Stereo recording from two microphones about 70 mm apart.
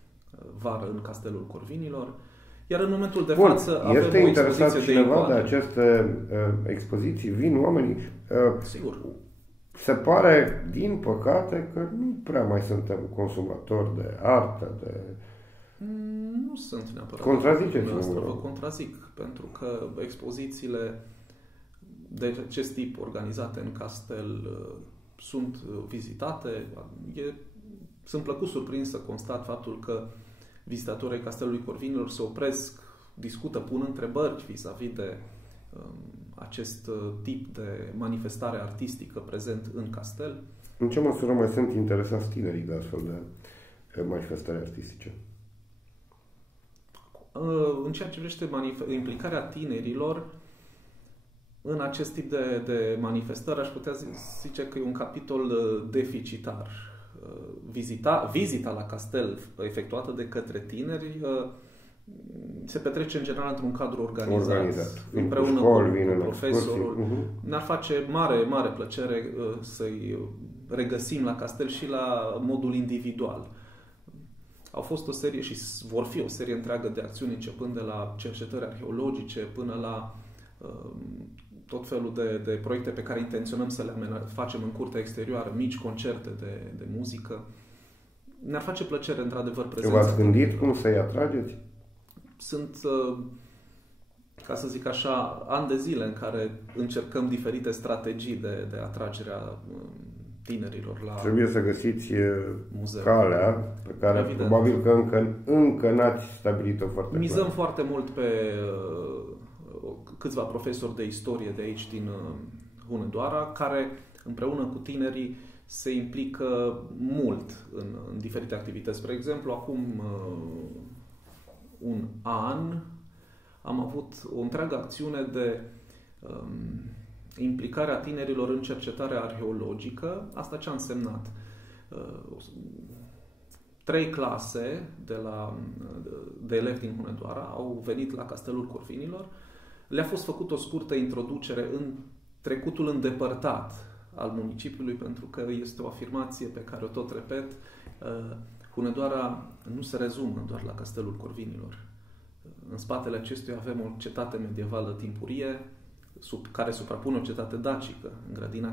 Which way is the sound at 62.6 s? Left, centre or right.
Right.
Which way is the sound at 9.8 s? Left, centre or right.
Left.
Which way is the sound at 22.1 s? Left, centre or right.
Right.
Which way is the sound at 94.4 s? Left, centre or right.
Right.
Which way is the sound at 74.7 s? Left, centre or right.
Right.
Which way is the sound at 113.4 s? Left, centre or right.
Right.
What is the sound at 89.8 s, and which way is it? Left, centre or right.
Speech, left.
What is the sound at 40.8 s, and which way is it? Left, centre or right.
Speech, left.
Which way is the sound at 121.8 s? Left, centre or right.
Right.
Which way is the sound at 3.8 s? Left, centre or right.
Left.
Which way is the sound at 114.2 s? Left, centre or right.
Right.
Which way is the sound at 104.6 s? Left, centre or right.
Left.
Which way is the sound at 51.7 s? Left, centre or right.
Right.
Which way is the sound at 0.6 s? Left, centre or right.
Right.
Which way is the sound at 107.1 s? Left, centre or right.
Right.